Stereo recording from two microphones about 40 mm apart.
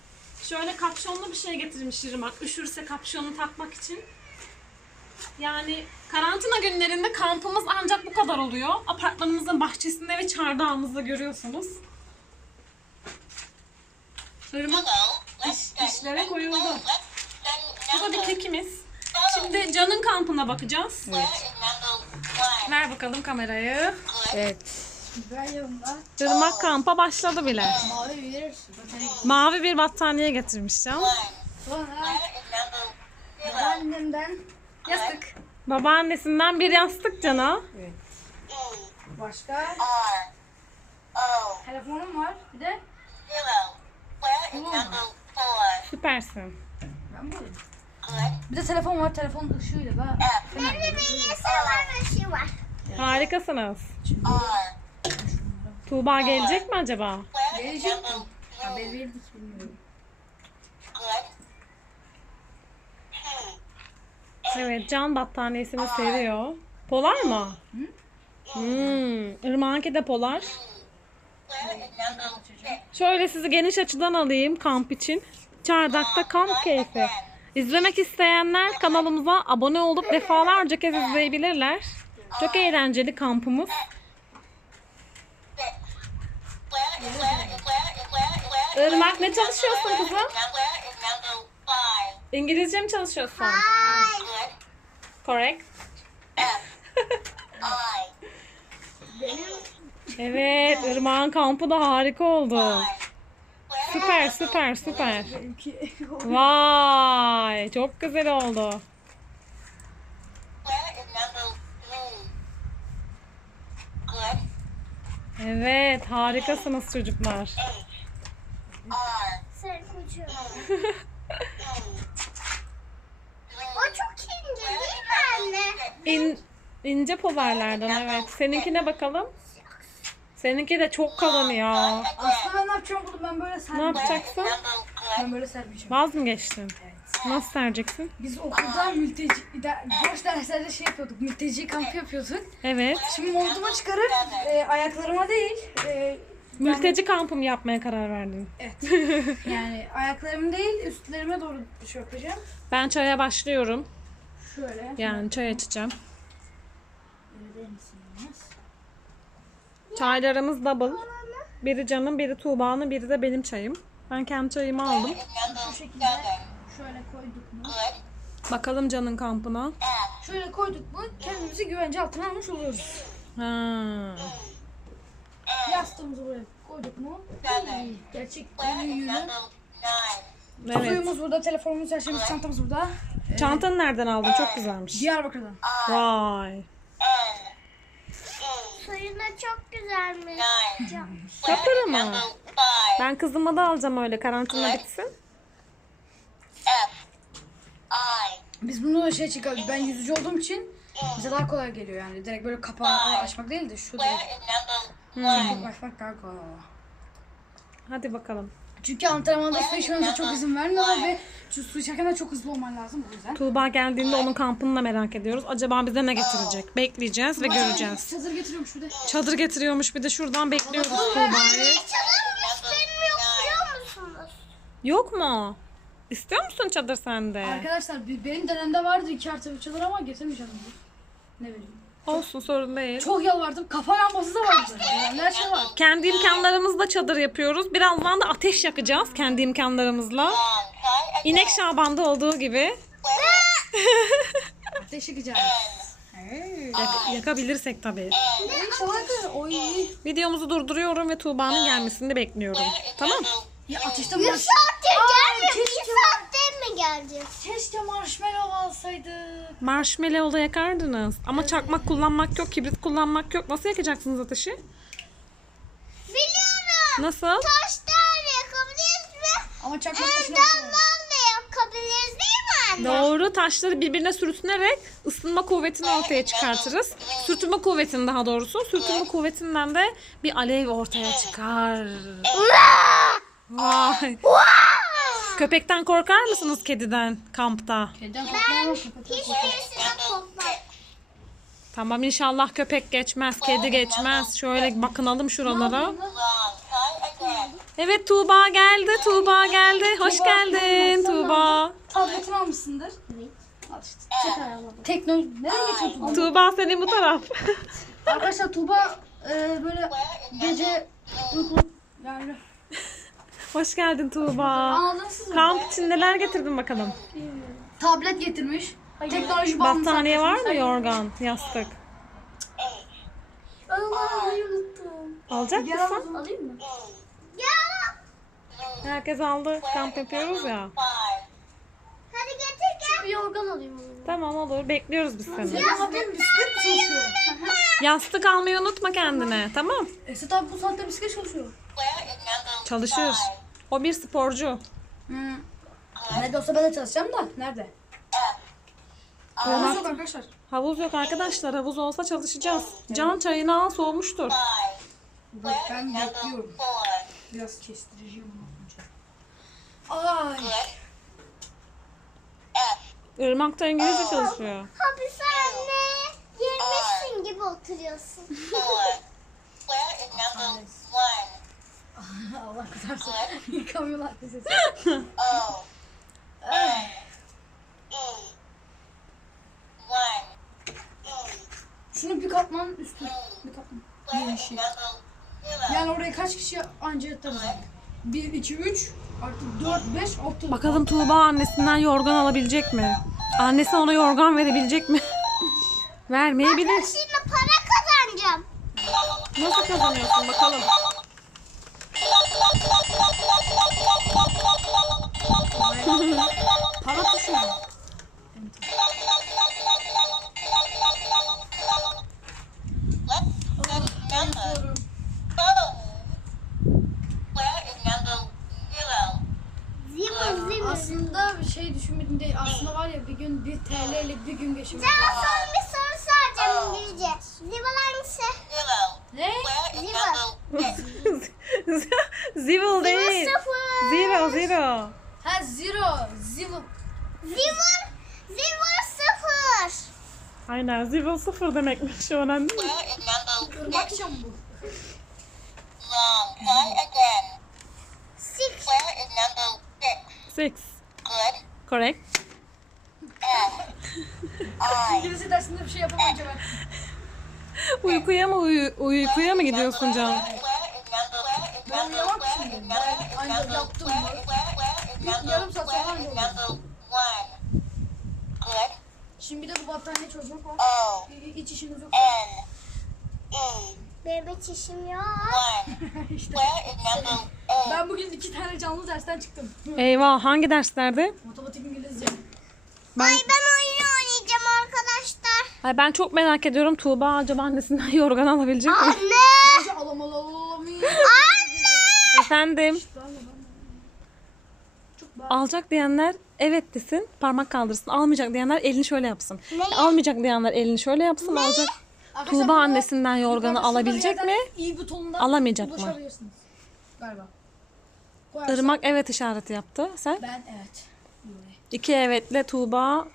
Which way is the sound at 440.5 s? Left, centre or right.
Right.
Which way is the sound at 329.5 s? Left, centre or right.
Right.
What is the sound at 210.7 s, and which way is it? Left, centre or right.
A woman's voice, left.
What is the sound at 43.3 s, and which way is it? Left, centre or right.
A woman's voice, right.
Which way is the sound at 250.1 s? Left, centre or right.
Centre.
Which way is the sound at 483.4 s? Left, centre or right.
Left.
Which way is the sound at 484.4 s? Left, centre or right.
Centre.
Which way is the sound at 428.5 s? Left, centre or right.
Centre.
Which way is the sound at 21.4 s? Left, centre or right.
Left.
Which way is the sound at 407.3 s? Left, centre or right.
Centre.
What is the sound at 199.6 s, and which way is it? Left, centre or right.
Speech, centre.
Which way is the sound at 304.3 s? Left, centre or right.
Left.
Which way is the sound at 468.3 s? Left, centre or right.
Left.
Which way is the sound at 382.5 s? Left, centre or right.
Left.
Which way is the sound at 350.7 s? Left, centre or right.
Right.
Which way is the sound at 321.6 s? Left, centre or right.
Centre.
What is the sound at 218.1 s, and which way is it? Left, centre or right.
Speech, right.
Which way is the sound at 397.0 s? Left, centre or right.
Left.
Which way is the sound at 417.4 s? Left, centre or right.
Left.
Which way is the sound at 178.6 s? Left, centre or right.
Left.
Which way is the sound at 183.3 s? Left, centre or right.
Centre.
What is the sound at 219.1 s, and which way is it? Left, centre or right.
Speech, centre.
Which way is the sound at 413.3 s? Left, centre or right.
Centre.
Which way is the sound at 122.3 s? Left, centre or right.
Left.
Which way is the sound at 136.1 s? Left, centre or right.
Right.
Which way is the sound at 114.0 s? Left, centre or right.
Right.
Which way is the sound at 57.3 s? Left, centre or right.
Right.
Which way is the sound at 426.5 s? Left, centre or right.
Left.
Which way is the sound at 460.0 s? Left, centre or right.
Left.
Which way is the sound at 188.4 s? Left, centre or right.
Left.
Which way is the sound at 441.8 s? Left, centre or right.
Centre.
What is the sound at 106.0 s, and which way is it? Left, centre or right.
Speech, centre.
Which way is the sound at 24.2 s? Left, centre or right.
Centre.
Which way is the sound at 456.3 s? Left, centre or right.
Right.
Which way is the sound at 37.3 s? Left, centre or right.
Right.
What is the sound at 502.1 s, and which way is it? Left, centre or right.
Speech, centre.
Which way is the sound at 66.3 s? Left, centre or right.
Centre.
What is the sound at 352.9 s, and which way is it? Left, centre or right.
A woman's voice, centre.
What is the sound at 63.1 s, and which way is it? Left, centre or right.
Babbling, right.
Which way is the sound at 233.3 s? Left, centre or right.
Centre.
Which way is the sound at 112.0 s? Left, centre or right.
Right.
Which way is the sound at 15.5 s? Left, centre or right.
Right.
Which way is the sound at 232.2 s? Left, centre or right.
Right.